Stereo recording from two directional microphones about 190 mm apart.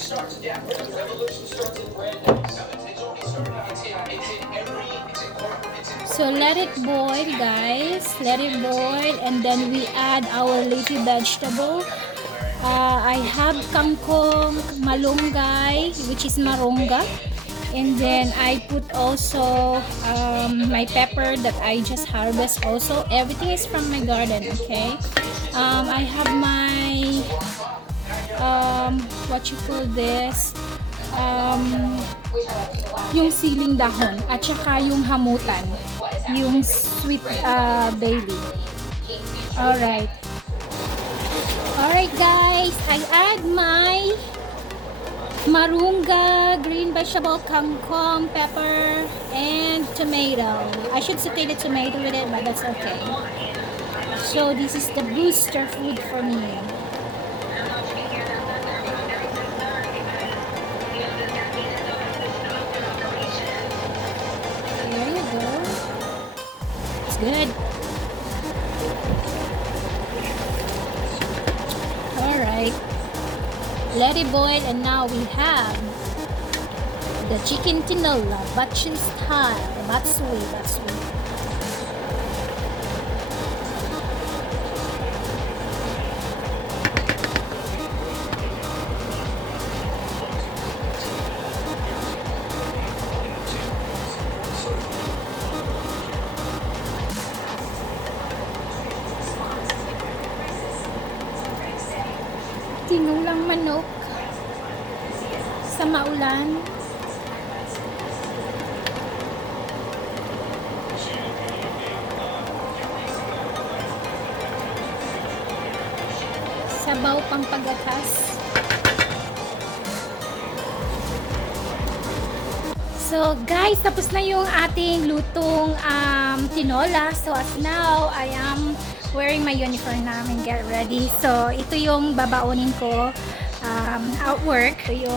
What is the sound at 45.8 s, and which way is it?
Speech, 25° right (ahead or behind).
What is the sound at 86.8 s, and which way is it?
Music, centre (ahead or behind).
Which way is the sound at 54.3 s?
25° right (ahead or behind).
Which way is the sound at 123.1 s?
Centre (ahead or behind).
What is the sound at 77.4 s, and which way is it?
A woman's voice, 25° right (ahead or behind).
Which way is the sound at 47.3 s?
25° right (ahead or behind).